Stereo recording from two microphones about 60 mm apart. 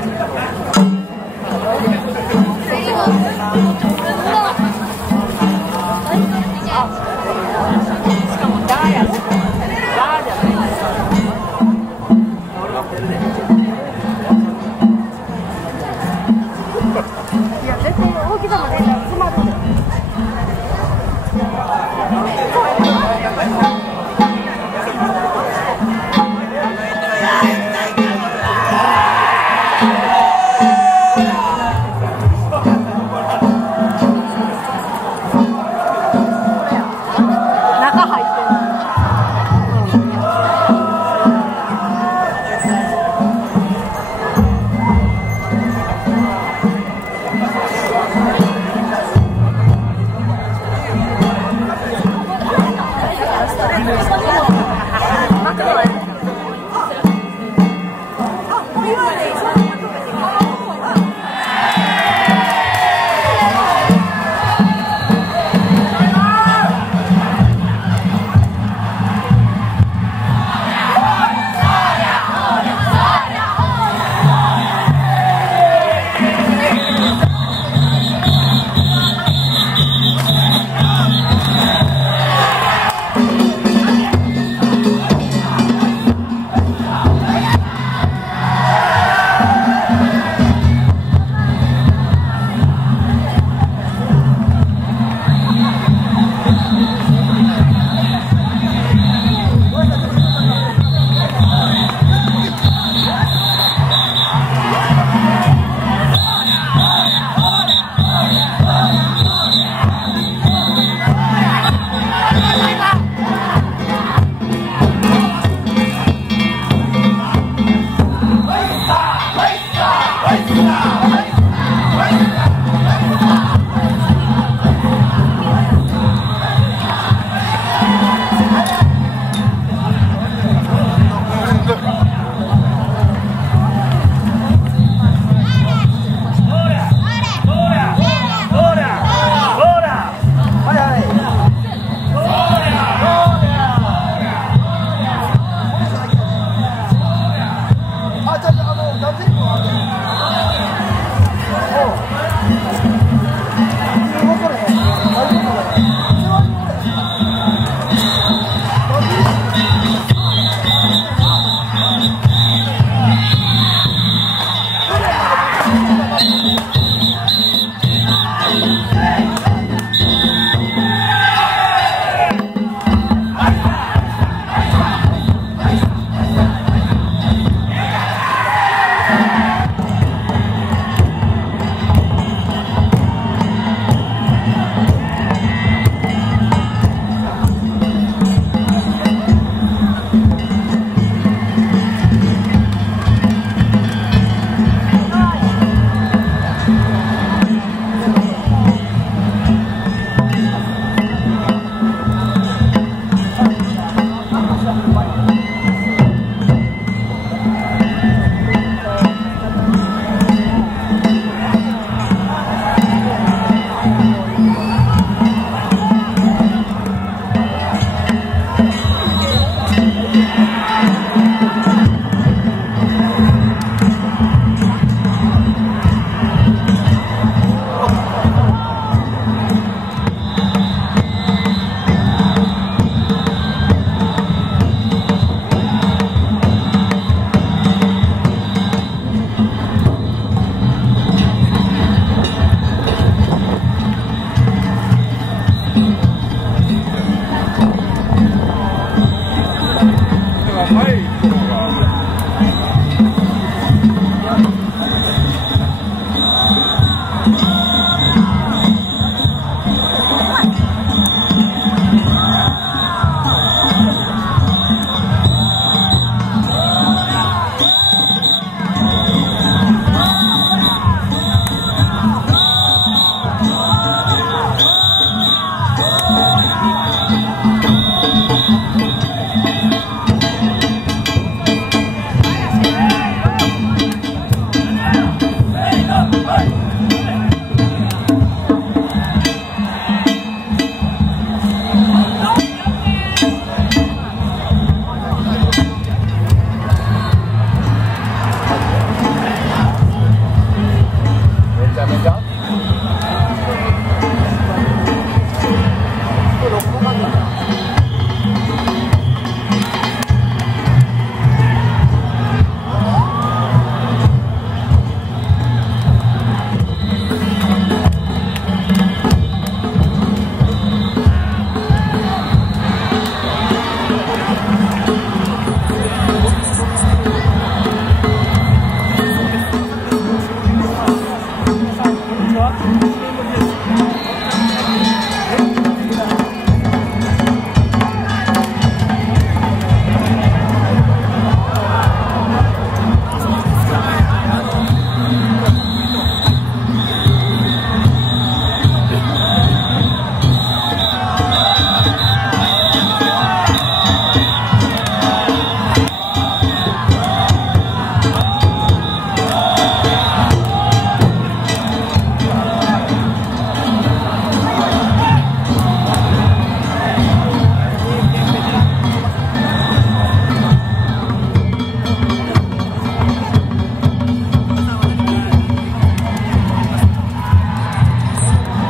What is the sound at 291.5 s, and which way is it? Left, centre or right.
Music, left.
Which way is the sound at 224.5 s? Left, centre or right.
Left.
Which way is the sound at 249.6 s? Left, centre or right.
Right.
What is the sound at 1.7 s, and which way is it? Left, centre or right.
Music, left.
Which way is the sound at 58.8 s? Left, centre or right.
Right.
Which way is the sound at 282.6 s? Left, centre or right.
Centre.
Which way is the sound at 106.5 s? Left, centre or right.
Left.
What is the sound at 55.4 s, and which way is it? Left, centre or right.
Music, left.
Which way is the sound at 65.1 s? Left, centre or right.
Left.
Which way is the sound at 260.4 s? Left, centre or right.
Left.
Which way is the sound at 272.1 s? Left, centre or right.
Left.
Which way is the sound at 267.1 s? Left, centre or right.
Left.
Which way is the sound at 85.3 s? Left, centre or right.
Centre.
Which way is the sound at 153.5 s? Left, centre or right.
Left.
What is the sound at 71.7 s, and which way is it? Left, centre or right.
Crowd, centre.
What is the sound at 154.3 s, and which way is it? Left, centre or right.
Music, left.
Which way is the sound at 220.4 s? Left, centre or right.
Left.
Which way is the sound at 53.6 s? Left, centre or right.
Left.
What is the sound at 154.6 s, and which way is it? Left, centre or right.
Music, left.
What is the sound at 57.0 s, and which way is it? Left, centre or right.
Music, left.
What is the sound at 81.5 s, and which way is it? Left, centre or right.
Music, left.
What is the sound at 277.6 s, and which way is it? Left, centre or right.
Music, right.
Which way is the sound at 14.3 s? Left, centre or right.
Right.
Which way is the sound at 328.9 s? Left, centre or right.
Right.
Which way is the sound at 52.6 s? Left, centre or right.
Right.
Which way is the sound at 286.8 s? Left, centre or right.
Centre.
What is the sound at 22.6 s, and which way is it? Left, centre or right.
Music, right.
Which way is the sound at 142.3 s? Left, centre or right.
Right.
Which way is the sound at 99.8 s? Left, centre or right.
Left.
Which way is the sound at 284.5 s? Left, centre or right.
Centre.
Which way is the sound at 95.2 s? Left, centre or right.
Left.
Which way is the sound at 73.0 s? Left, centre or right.
Centre.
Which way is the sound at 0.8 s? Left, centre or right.
Left.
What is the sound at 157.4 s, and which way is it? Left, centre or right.
Music, left.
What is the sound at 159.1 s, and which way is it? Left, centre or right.
Music, centre.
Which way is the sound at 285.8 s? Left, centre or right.
Left.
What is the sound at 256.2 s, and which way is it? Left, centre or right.
Music, left.